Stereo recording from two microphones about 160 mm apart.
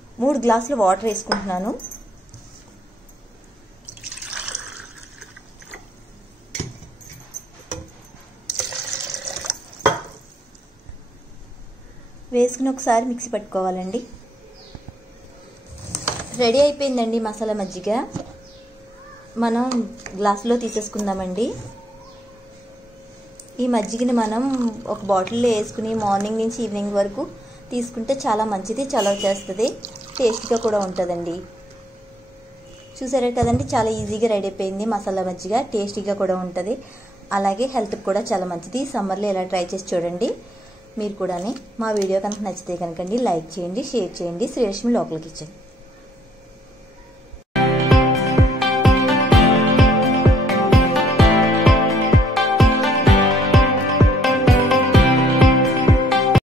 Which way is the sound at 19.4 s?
5° right (ahead or behind).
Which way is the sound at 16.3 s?
25° left (ahead or behind).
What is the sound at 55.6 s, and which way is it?
Music, centre (ahead or behind).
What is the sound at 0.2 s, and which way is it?
Speech, 10° left (ahead or behind).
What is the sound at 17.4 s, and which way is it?
A woman's voice, centre (ahead or behind).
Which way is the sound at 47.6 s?
Centre (ahead or behind).